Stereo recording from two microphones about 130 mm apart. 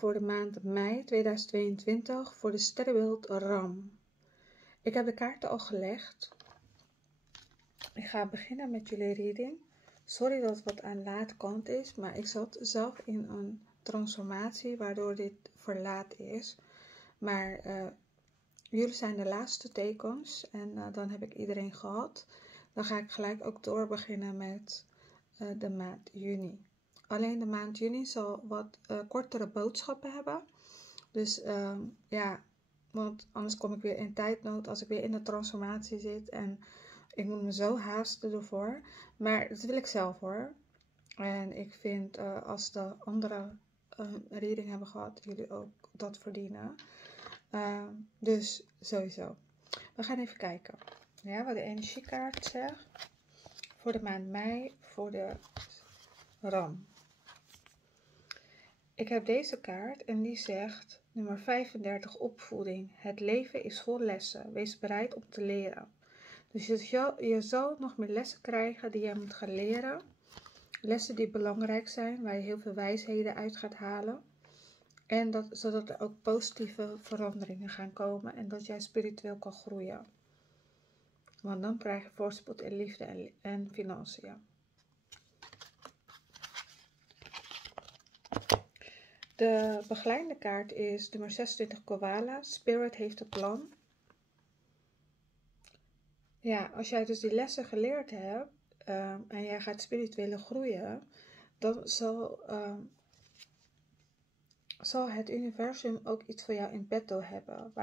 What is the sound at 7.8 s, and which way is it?
Speech, 20° left (ahead or behind).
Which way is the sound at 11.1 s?
20° left (ahead or behind).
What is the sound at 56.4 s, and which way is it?
Speech, 15° left (ahead or behind).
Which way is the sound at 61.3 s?
10° left (ahead or behind).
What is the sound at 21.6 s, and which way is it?
Speech, 20° left (ahead or behind).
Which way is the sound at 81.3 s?
20° left (ahead or behind).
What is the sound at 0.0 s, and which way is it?
Speech, 20° left (ahead or behind).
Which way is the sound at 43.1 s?
20° left (ahead or behind).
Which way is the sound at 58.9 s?
10° left (ahead or behind).